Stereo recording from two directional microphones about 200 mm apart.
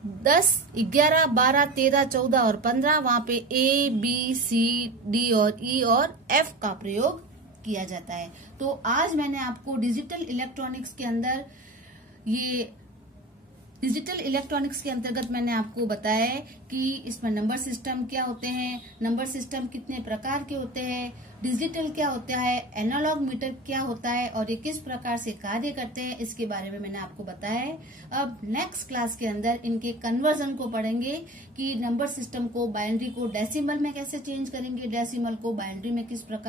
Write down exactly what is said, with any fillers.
दस, ग्यारह, बारह, तेरह, चौदह और पंद्रह वहां पे ए, बी, सी, डी और ई और एफ का प्रयोग किया जाता है। तो आज मैंने आपको डिजिटल इलेक्ट्रॉनिक्स के अंदर ये डिजिटल इलेक्ट्रॉनिक्स के अंतर्गत मैंने आपको बताया है कि इसमें नंबर सिस्टम क्या होते हैं, नंबर सिस्टम कितने प्रकार के होते हैं, डिजिटल क्या होता है, एनालॉग मीटर क्या होता है और ये किस प्रकार से कार्य करते हैं, इसके बारे में मैंने आपको बताया है। अब नेक्स्ट क्लास के अंदर इनके कन्वर्जन को पढ़ेंगे कि नंबर सिस्टम को बाइनरी को डेसिमल में कैसे चेंज करेंगे, डेसिमल को बाइनरी में किस प्रकार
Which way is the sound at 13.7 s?
45° right (ahead or behind).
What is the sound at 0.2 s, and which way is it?
A woman's voice, 40° right (ahead or behind).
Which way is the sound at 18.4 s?
45° right (ahead or behind).